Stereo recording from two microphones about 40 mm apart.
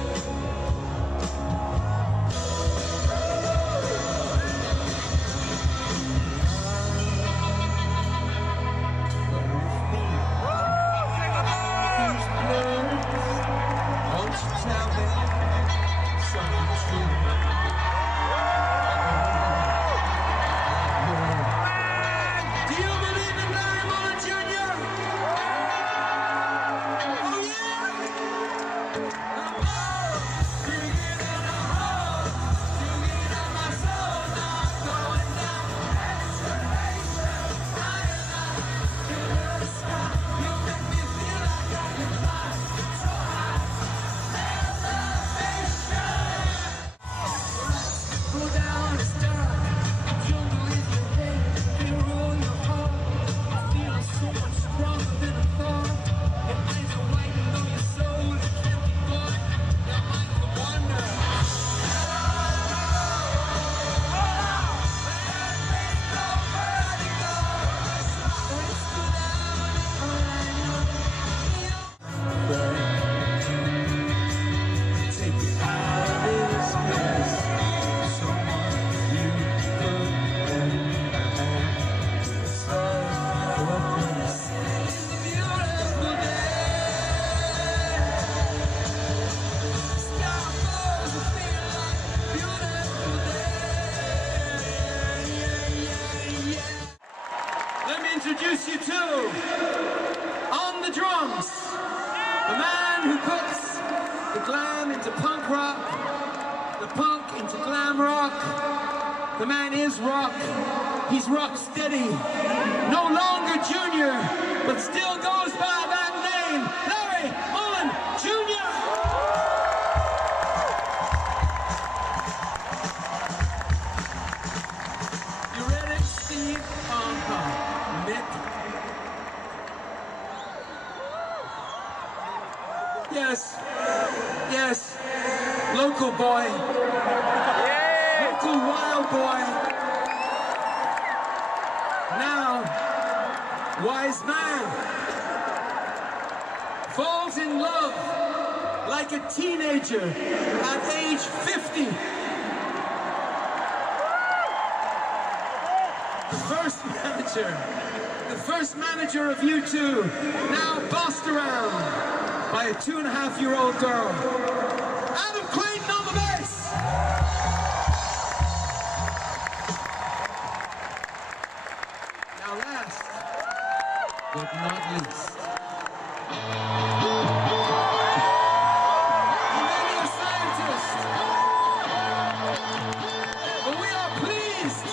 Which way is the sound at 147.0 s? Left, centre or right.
Centre.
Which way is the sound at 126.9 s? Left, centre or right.
Centre.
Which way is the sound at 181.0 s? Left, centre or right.
Centre.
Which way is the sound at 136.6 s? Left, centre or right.
Centre.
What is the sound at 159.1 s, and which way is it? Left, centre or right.
A man's voice, centre.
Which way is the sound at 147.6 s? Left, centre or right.
Centre.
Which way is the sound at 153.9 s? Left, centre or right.
Centre.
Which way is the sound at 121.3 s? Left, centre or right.
Centre.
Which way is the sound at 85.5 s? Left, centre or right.
Centre.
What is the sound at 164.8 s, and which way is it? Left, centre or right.
Music, centre.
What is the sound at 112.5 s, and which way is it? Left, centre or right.
A man's voice, centre.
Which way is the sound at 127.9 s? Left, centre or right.
Centre.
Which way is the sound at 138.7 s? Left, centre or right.
Centre.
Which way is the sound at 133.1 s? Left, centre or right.
Centre.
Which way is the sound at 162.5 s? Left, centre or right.
Centre.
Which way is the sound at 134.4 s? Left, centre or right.
Centre.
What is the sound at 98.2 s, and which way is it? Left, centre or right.
A man's voice, right.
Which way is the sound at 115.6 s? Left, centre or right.
Right.